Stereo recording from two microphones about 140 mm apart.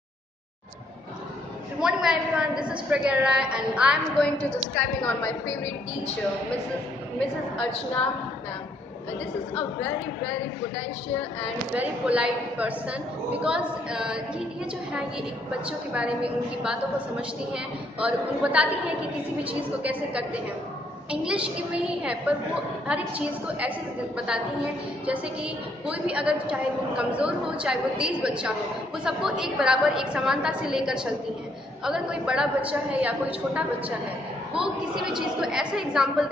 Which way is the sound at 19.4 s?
10° right (ahead or behind).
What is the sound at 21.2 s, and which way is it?
A woman's voice, 10° right (ahead or behind).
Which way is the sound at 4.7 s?
15° left (ahead or behind).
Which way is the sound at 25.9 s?
10° right (ahead or behind).